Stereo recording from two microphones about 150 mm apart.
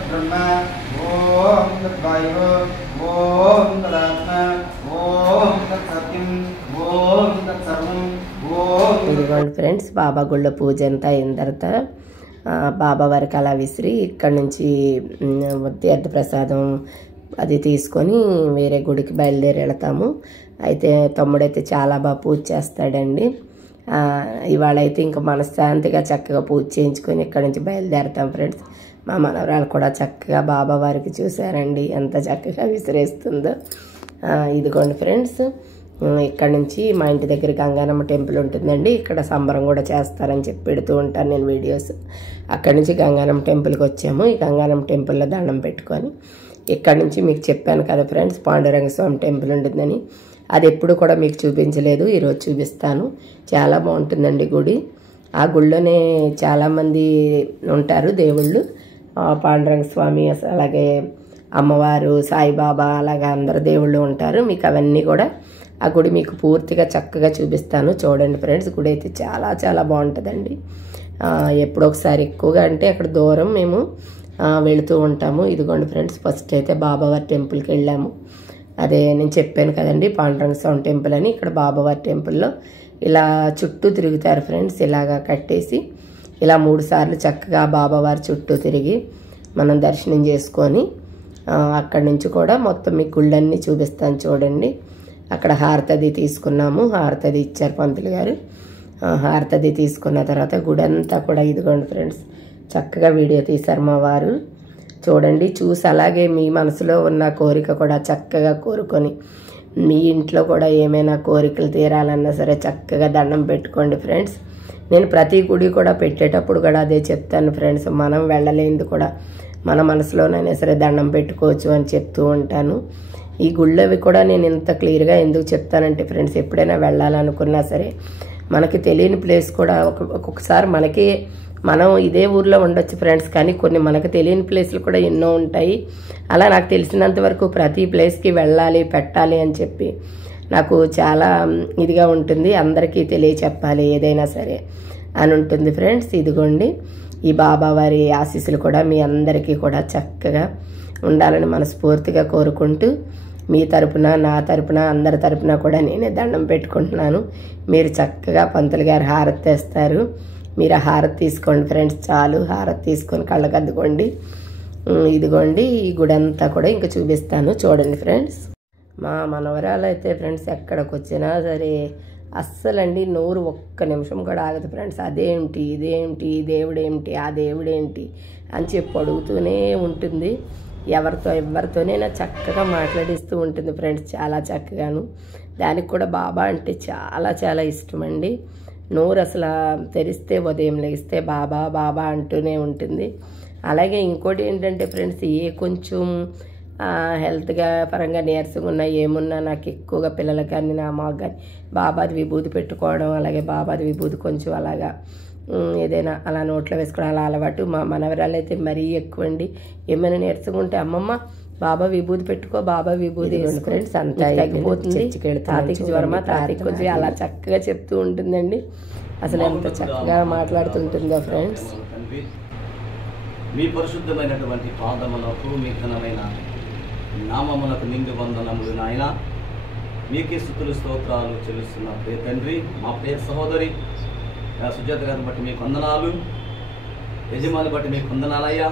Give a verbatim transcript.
ब्रह्मा ओम तद्वायुः ओम तदात्मा ओम तत्सत्यम ओम तत्सर्वम ओम। ఇదిగోండి ఫ్రెండ్స్, బాబా గుళ్ళ పూజ అంతా అయిన తర్వాత బాబా వారికి అలా విసిరి ఇక్కడ నుంచి తీర్థ ప్రసాదం అది తీసుకొని వేరే గుడికి బయలుదేరి వెళతాము. అయితే తమ్ముడైతే చాలా బాగా పూజ చేస్తాడండి. ఇవాళ అయితే ఇంకా మనశ్శాంతిగా చక్కగా పూజ చేయించుకొని ఇక్కడ నుంచి బయలుదేరుతాం ఫ్రెండ్స్. మా మనవరాలు కూడా చక్కగా బాబా వారికి చూసారండి ఎంత చక్కగా విసిరేస్తుందో. ఇదిగోండి ఫ్రెండ్స్, ఇక్కడ నుంచి మా ఇంటి దగ్గర గంగానమ్మ టెంపుల్ ఉంటుందండి. ఇక్కడ సంబరం కూడా చేస్తారని చెప్పి పెడుతూ ఉంటాను నేను వీడియోస్. అక్కడి నుంచి గంగానమ్మ టెంపుల్కి వచ్చాము. ఈ గంగానమ్మ టెంపుల్లో దండం పెట్టుకొని ఇక్కడ నుంచి మీకు చెప్పాను కదా ఫ్రెండ్స్, పాండురంగ స్వామి టెంపుల్ ఉంటుందని. అది ఎప్పుడు కూడా మీకు చూపించలేదు, ఈరోజు చూపిస్తాను. చాలా బాగుంటుందండి గుడి. ఆ గుళ్ళోనే చాలామంది ఉంటారు దేవుళ్ళు. పాండురంగ స్వామి, అలాగే అమ్మవారు, సాయిబాబా, అలాగే అందరు దేవుళ్ళు ఉంటారు. మీకు అవన్నీ కూడా ఆ గుడి మీకు పూర్తిగా చక్కగా చూపిస్తాను. చూడండి ఫ్రెండ్స్, గుడి అయితే చాలా చాలా బాగుంటుందండి. ఎప్పుడొకసారి ఎక్కువగా అంటే అక్కడ దూరం మేము వెళుతూ ఉంటాము. ఇదిగోండి ఫ్రెండ్స్, ఫస్ట్ అయితే బాబావారి టెంపుల్కి వెళ్ళాము. అదే నేను చెప్పాను కదండి పాండురంగ స్వామి టెంపుల్ అని. ఇక్కడ బాబావారి టెంపుల్లో ఇలా చుట్టూ తిరుగుతారు ఫ్రెండ్స్. ఇలాగా కట్టేసి ఇలా మూడు సార్లు చక్కగా బాబావారి చుట్టూ తిరిగి మనం దర్శనం చేసుకొని అక్కడి నుంచి కూడా మొత్తం మీ గుళ్ళన్నీ చూపిస్తాను చూడండి. అక్కడ హారతది తీసుకున్నాము. హారతది ఇచ్చారు పంతులు గారు. హారతది తీసుకున్న తర్వాత గుడి అంతా కూడా ఇదిగోండి ఫ్రెండ్స్ చక్కగా వీడియో తీశారు మా వారు. చూడండి, చూసి అలాగే మీ మనసులో ఉన్న కోరిక కూడా చక్కగా కోరుకొని మీ ఇంట్లో కూడా ఏమైనా కోరికలు తీరాలన్నా సరే చక్కగా దండం పెట్టుకోండి ఫ్రెండ్స్. నేను ప్రతి గుడి కూడా పెట్టేటప్పుడు కూడా అదే చెప్తాను ఫ్రెండ్స్. మనం వెళ్ళలేంది కూడా మన మనసులోనైనా సరే దండం పెట్టుకోవచ్చు అని చెప్తూ ఉంటాను. ఈ గుళ్ళవి కూడా నేను ఇంత క్లియర్గా ఎందుకు చెప్తానంటే ఫ్రెండ్స్, ఎప్పుడైనా వెళ్ళాలనుకున్నా సరే మనకి తెలియని ప్లేస్ కూడా ఒక్కొక్కసారి మనకి మనం ఇదే ఊర్లో ఉండొచ్చు ఫ్రెండ్స్, కానీ కొన్ని మనకు తెలియని ప్లేస్లు కూడా ఎన్నో ఉంటాయి. అలా నాకు తెలిసినంత వరకు ప్రతి ప్లేస్కి వెళ్ళాలి, పెట్టాలి అని చెప్పి నాకు చాలా ఇదిగా ఉంటుంది. అందరికీ తెలియచెప్పాలి ఏదైనా సరే అని ఉంటుంది ఫ్రెండ్స్. ఇదిగోండి, ఈ బాబావారి ఆశీస్సులు కూడా మీ అందరికీ కూడా చక్కగా ఉండాలని మనస్ఫూర్తిగా కోరుకుంటూ మీ తరపున, నా తరపున, అందరి తరపున కూడా నేనే దండం పెట్టుకుంటున్నాను. మీరు చక్కగా పంతులు గారు హారతి తెస్తారు. మీరు ఆ హారతి తీసుకోండి ఫ్రెండ్స్. చాలు, హారతి తీసుకొని కళ్ళకు అద్దుకోండి. ఇదిగోండి, ఈ గుడి అంతా కూడా ఇంకా చూపిస్తాను చూడండి ఫ్రెండ్స్. మా మనవరాలు అయితే ఫ్రెండ్స్ ఎక్కడికి వచ్చినా సరే అస్సలండి నోరు ఒక్క నిమిషం కూడా ఆగదు ఫ్రెండ్స్. అదేమిటి, ఇదేమిటి, ఈ దేవుడేమిటి, ఆ దేవుడేంటి అని చెప్పి అడుగుతూనే ఉంటుంది. ఎవరితో ఎవరితోనైనా చక్కగా మాట్లాడిస్తూ ఉంటుంది ఫ్రెండ్స్, చాలా చక్కగాను. దానికి కూడా బాబా అంటే చాలా చాలా ఇష్టం అండి. నోరు అసలు తెరిస్తే ఉదయం లెగిస్తే బాబా బాబా అంటూనే ఉంటుంది. అలాగే ఇంకోటి ఏంటంటే ఫ్రెండ్స్, ఏ కొంచెం హెల్త్గా పరంగా నీరసంగా ఉన్నా ఏమున్నా నాకు ఎక్కువగా పిల్లలకు కానీ నా మాకు కానీ బాబాది విభూతి పెట్టుకోవడం, అలాగే బాబాది విభూతి కొంచెం అలాగా ఏదైనా అలా నోట్లో వేసుకోవడం అలా అలవాటు. మా మనవరాలు అయితే మరీ ఎక్కువ అండి. ఏమైనా నీరసంగా ఉంటే అమ్మమ్మ బాబా విభూతి పెట్టుకో, బాబా విభూతి ఫ్రెండ్స్ అంతా తగ్గిపోతుంది. తాతకి జ్వరమా, తాతకి కొంచెం అలా చక్కగా చెప్తూ ఉంటుందండి. అసలు ఎంత చక్కగా మాట్లాడుతుంటుందో ఫ్రెండ్స్. మీ పరిశుద్ధమైనటువంటి పాదములకు, మీ ఘనమైన నామములకు నిండు వందనములు నాయన. మీకే స్తుతులు స్తోత్రాలు చెల్లిస్తున్న ప్రియ తండ్రి, మా ప్రియ సహోదరి సుజాత గారిని బట్టి మీకు వందనాలు, యజమాని బట్టి మీకు వందనాలయ్యా.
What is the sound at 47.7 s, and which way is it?
Speech, 25° right (ahead or behind).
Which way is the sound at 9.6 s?
20° right (ahead or behind).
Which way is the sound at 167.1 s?
35° right (ahead or behind).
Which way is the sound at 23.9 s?
25° right (ahead or behind).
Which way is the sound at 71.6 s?
25° right (ahead or behind).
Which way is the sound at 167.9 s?
20° right (ahead or behind).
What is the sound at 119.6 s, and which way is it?
A woman's voice, 20° right (ahead or behind).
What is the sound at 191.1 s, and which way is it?
Speech, 10° right (ahead or behind).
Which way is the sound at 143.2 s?
20° right (ahead or behind).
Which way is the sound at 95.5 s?
25° right (ahead or behind).